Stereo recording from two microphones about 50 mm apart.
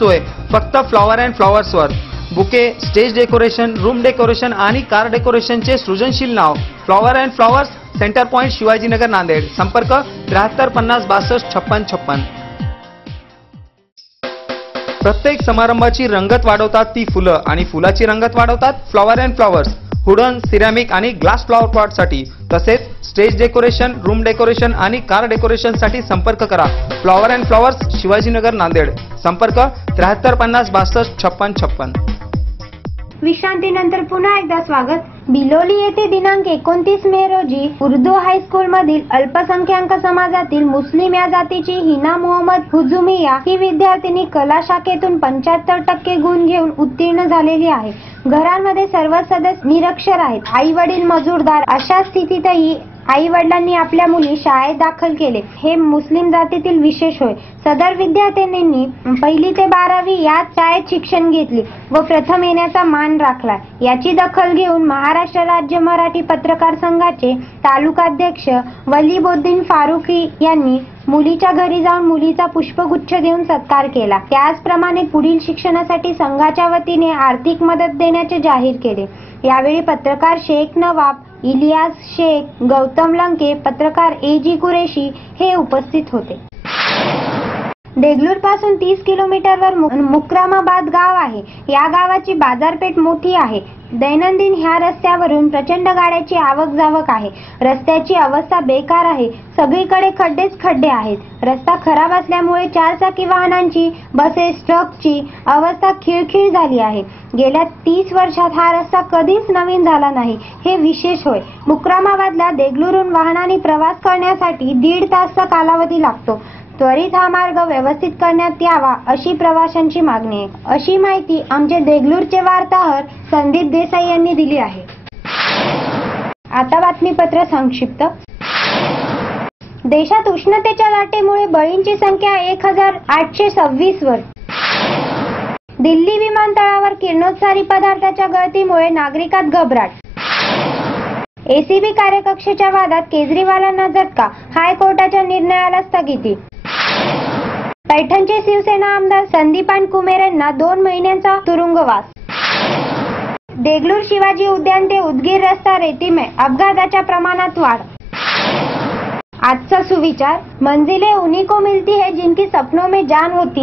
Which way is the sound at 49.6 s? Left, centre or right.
Centre.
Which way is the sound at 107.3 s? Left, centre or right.
Centre.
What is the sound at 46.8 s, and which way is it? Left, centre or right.
Speech, centre.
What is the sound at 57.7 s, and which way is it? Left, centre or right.
A woman's voice, centre.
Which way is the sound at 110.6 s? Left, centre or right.
Centre.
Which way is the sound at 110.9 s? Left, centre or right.
Left.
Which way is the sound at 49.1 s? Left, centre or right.
Left.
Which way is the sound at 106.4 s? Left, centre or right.
Left.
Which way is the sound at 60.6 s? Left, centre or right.
Left.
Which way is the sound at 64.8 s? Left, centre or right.
Centre.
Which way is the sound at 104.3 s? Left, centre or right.
Left.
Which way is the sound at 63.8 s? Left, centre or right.
Centre.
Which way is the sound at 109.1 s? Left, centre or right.
Centre.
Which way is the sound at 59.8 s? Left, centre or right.
Centre.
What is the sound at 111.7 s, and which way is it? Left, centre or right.
A woman's voice, centre.